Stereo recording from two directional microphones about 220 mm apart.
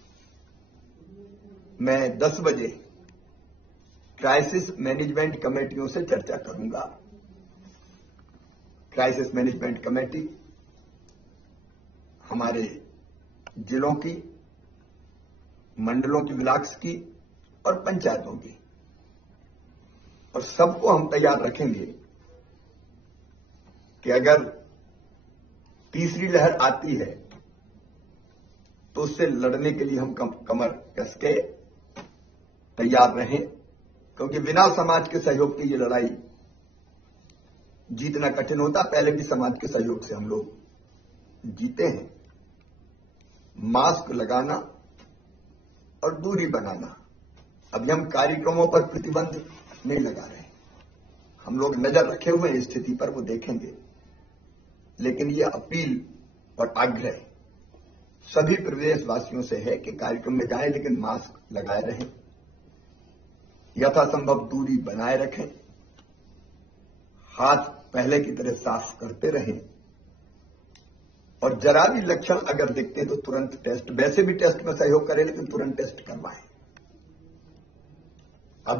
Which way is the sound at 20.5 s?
15° left (ahead or behind).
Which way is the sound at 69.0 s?
10° left (ahead or behind).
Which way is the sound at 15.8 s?
15° left (ahead or behind).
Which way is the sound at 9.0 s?
15° left (ahead or behind).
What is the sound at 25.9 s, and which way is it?
A man's voice, centre (ahead or behind).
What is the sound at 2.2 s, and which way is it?
A man's voice, 15° left (ahead or behind).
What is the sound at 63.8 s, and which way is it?
A man's voice, centre (ahead or behind).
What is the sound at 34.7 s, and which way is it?
A man's voice, 15° left (ahead or behind).